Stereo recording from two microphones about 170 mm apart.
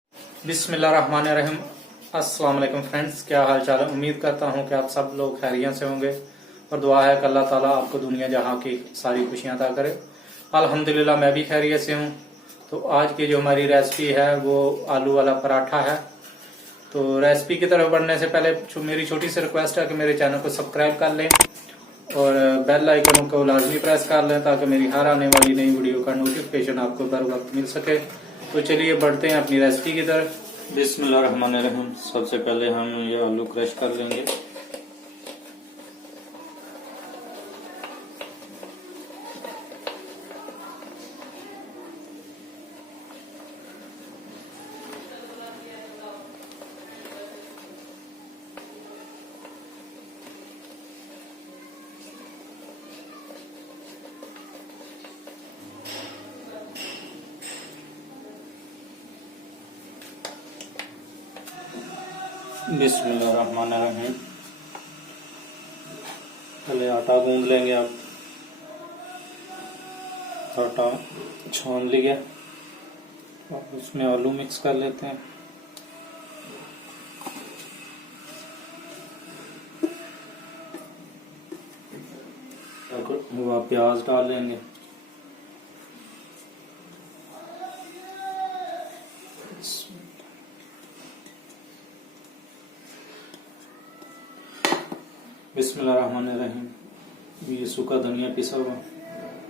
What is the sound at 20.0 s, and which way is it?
Speech, centre (ahead or behind).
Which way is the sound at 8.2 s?
Centre (ahead or behind).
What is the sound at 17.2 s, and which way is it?
Speech, centre (ahead or behind).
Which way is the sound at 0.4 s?
Centre (ahead or behind).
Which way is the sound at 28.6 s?
Centre (ahead or behind).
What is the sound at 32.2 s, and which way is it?
Speech, 40° left (ahead or behind).